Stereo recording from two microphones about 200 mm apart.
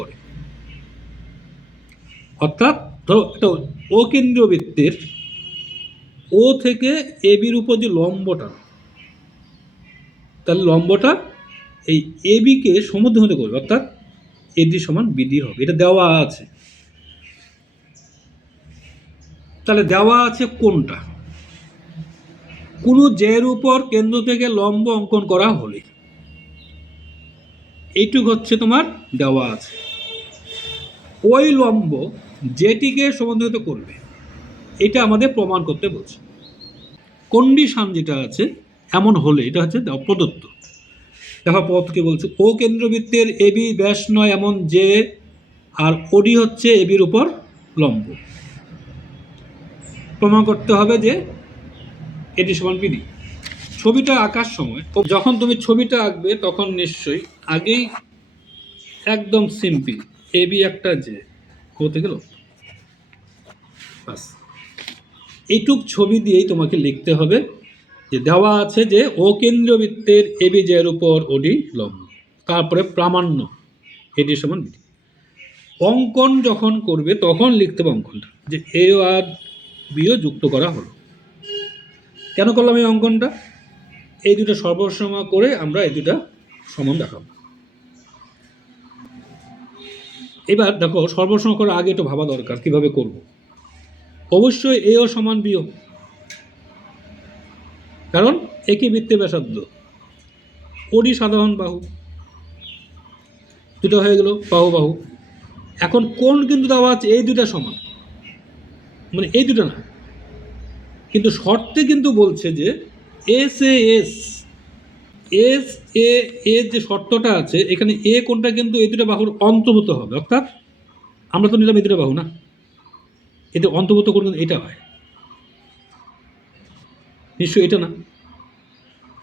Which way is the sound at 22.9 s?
10° right (ahead or behind).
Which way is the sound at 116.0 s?
10° right (ahead or behind).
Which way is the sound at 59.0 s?
10° right (ahead or behind).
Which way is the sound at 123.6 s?
10° right (ahead or behind).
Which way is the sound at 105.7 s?
15° right (ahead or behind).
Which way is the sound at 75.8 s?
20° right (ahead or behind).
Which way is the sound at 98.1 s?
15° right (ahead or behind).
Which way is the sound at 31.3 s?
10° right (ahead or behind).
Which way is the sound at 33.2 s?
10° right (ahead or behind).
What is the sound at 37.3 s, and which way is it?
A man's voice, 5° right (ahead or behind).